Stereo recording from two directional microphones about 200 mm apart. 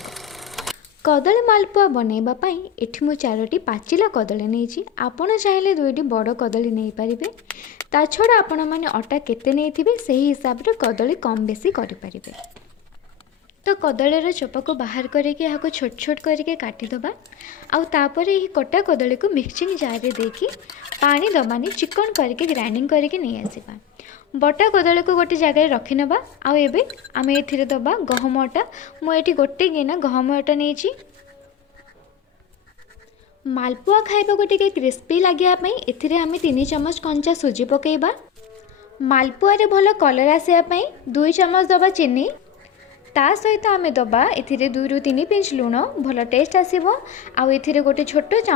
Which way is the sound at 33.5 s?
35° left (ahead or behind).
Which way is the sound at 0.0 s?
Centre (ahead or behind).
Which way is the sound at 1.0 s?
40° left (ahead or behind).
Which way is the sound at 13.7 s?
40° left (ahead or behind).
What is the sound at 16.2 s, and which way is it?
A woman's voice, 40° left (ahead or behind).